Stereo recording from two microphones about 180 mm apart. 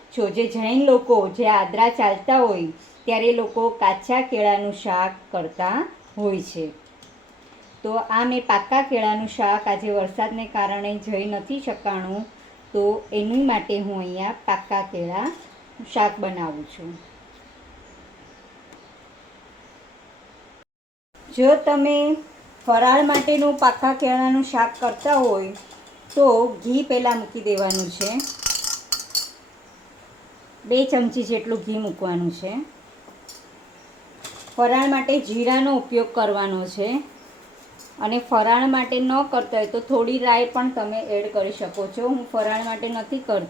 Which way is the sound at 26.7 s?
20° right (ahead or behind).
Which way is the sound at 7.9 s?
30° right (ahead or behind).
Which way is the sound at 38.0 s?
25° right (ahead or behind).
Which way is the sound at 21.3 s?
20° right (ahead or behind).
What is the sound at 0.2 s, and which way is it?
Speech, 35° right (ahead or behind).